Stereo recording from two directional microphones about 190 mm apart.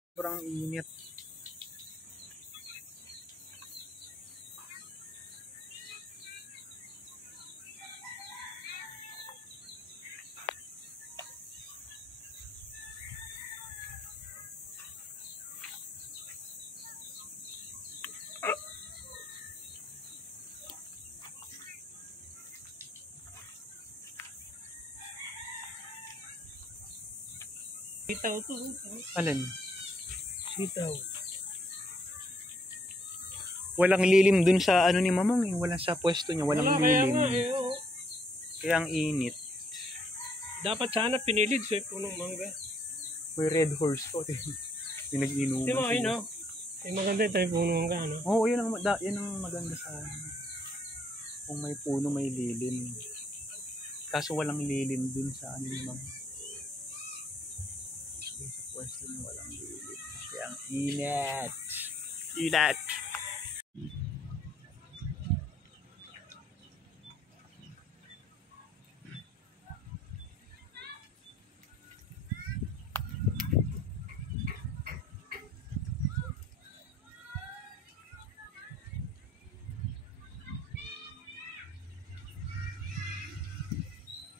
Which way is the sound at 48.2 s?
Centre (ahead or behind).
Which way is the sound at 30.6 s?
25° left (ahead or behind).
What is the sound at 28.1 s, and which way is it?
Speech, 45° right (ahead or behind).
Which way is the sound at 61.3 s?
10° right (ahead or behind).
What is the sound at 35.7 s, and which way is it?
Speech, 30° right (ahead or behind).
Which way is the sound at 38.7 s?
5° right (ahead or behind).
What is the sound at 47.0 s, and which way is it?
Speech, 50° right (ahead or behind).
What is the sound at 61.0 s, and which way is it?
Speech, 10° right (ahead or behind).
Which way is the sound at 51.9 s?
Centre (ahead or behind).